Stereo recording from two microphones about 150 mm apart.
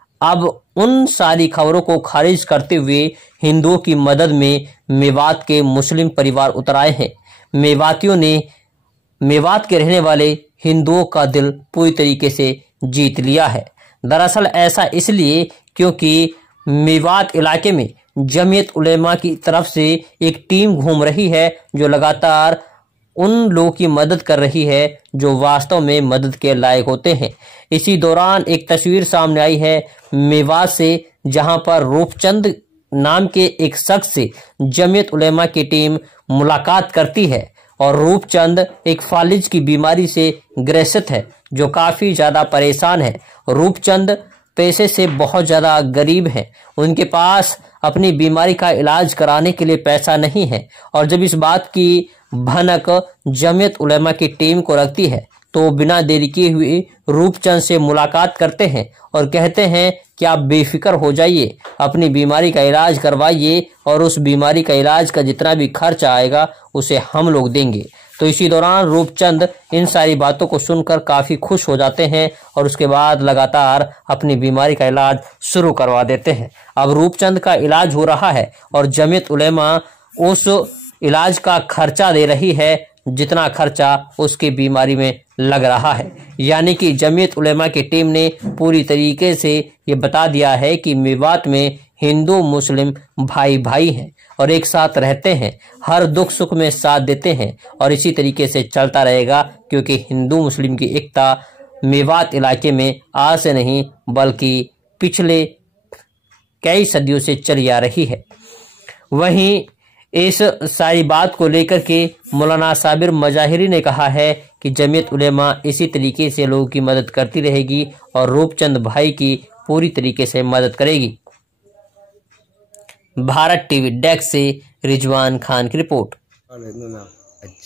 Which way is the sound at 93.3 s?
15° left (ahead or behind).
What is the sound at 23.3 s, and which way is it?
Speech, 35° left (ahead or behind).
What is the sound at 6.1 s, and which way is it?
Speech, 20° left (ahead or behind).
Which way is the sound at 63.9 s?
30° left (ahead or behind).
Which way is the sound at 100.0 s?
25° left (ahead or behind).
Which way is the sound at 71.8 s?
20° left (ahead or behind).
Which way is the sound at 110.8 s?
15° left (ahead or behind).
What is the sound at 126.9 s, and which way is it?
Cricket, 5° right (ahead or behind).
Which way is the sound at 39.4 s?
30° left (ahead or behind).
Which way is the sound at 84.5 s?
15° left (ahead or behind).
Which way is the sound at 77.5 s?
10° left (ahead or behind).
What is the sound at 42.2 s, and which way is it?
Speech, 20° left (ahead or behind).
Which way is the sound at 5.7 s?
35° left (ahead or behind).